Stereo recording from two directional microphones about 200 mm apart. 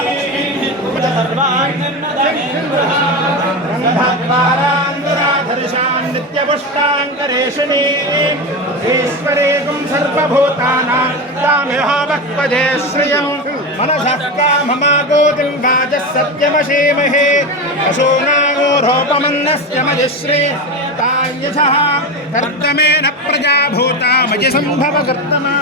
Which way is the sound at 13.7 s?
35° left (ahead or behind).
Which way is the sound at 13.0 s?
10° left (ahead or behind).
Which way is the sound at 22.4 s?
50° left (ahead or behind).